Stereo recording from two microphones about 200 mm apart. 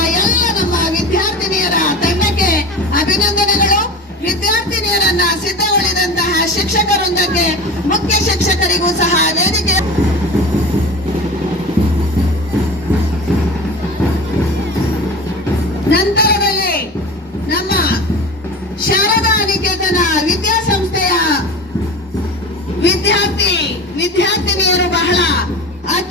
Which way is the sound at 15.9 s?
50° left (ahead or behind).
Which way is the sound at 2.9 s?
40° left (ahead or behind).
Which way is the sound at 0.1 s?
40° left (ahead or behind).